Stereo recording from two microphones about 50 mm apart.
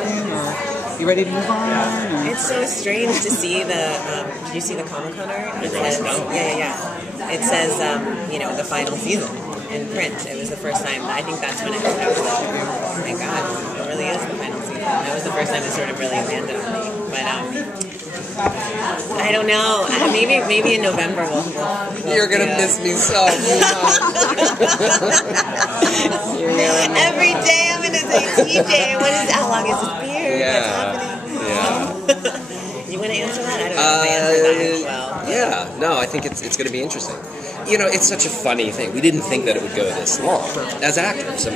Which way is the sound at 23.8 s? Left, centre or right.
Centre.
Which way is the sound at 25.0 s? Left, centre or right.
Centre.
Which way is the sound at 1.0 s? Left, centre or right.
Left.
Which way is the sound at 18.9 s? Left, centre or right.
Centre.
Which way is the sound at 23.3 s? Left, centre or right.
Centre.